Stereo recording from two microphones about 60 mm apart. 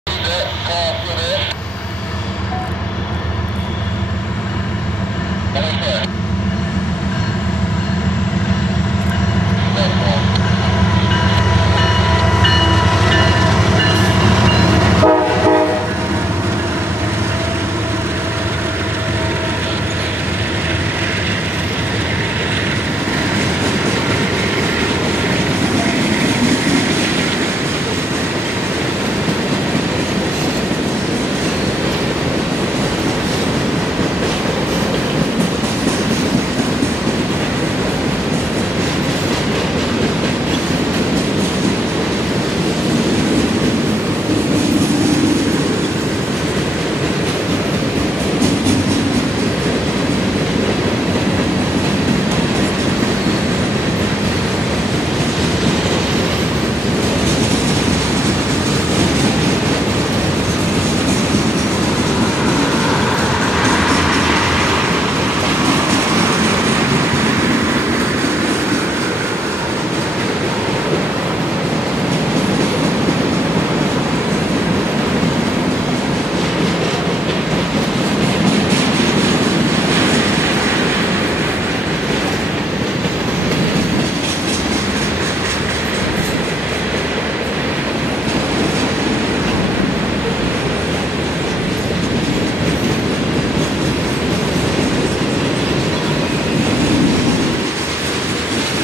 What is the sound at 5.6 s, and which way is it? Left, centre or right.
Vehicle, right.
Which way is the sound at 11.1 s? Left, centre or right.
Centre.